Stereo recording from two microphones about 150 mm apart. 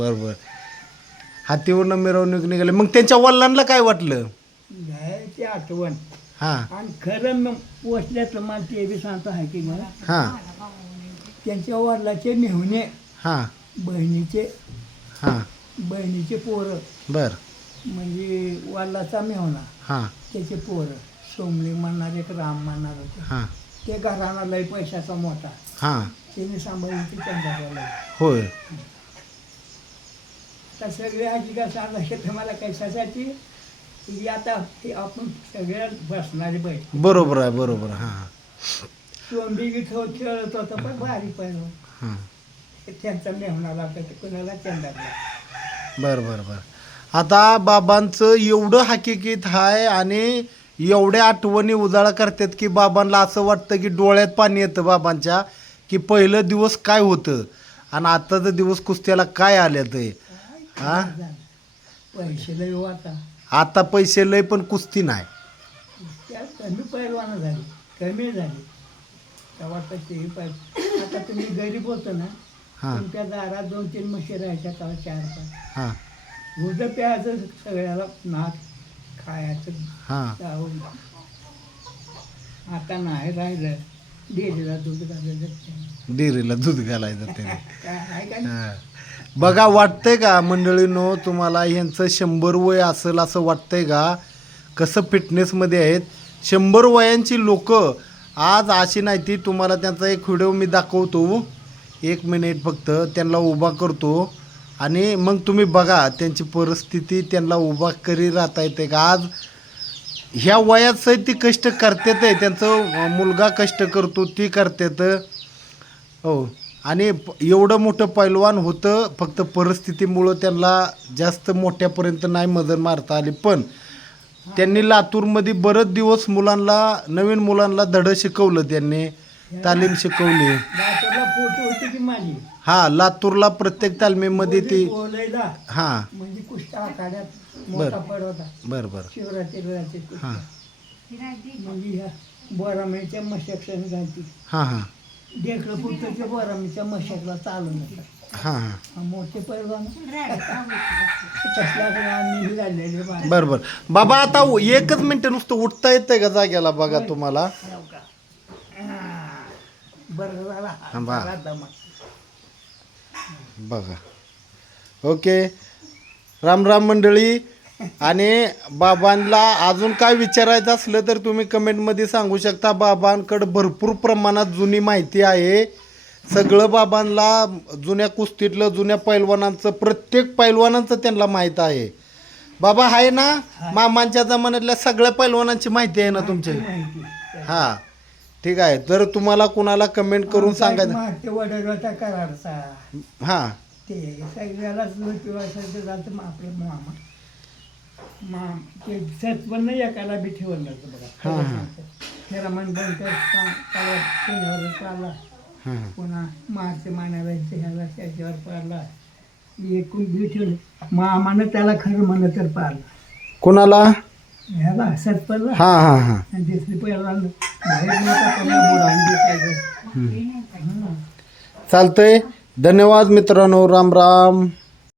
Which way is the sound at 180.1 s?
10° left (ahead or behind).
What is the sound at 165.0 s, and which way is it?
A man's voice, 20° left (ahead or behind).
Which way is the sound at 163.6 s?
15° left (ahead or behind).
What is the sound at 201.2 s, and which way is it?
Speech, 10° left (ahead or behind).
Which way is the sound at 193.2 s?
10° left (ahead or behind).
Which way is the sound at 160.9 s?
10° left (ahead or behind).